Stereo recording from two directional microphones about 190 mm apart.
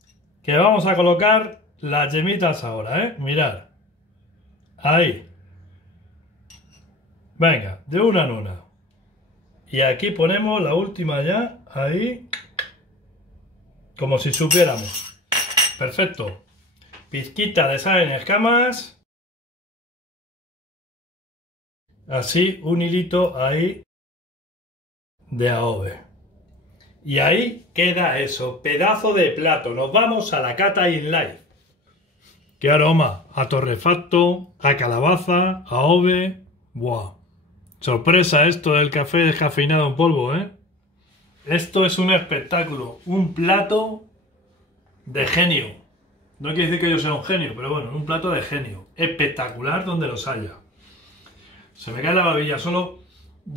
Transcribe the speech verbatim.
Que vamos a colocar las yemitas ahora, ¿eh? Mirad. Ahí. Venga, de una en una. Y aquí ponemos la última ya, ahí. Como si supiéramos. Perfecto. Pizquita de sal en escamas. Así, un hilito ahí de adobe. Y ahí queda eso, pedazo de plato. Nos vamos a la cata in live. ¡Qué aroma! A torrefacto, a calabaza, a adobe. ¡Buah! Sorpresa esto del café descafeinado en polvo, ¿eh? Esto es un espectáculo. Un plato de genio. No quiere decir que yo sea un genio, pero bueno, un plato de genio. Espectacular donde los haya. Se me cae la babilla solo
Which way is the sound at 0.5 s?
30° left (ahead or behind).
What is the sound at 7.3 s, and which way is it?
Speech, 30° left (ahead or behind).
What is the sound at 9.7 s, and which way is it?
Speech, 30° left (ahead or behind).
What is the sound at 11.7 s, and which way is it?
Speech, 25° left (ahead or behind).